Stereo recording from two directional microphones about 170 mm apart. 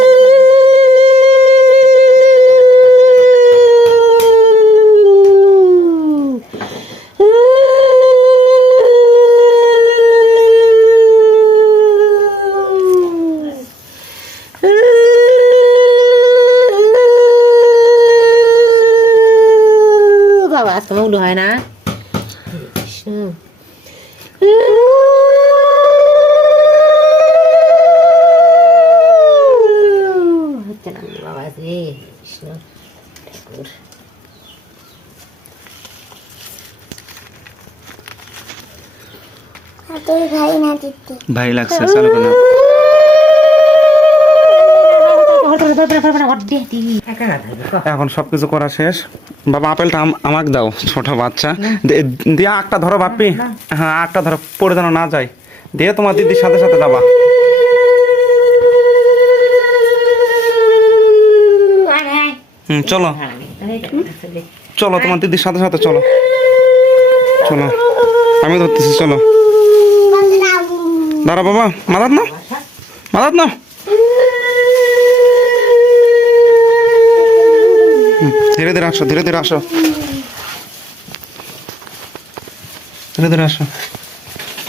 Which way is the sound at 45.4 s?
45° right (ahead or behind).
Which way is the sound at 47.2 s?
90° left.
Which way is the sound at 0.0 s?
35° right (ahead or behind).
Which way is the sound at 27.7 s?
20° left (ahead or behind).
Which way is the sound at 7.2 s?
30° right (ahead or behind).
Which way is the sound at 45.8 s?
70° right (ahead or behind).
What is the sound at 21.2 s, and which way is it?
Speech, 50° right (ahead or behind).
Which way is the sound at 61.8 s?
55° left (ahead or behind).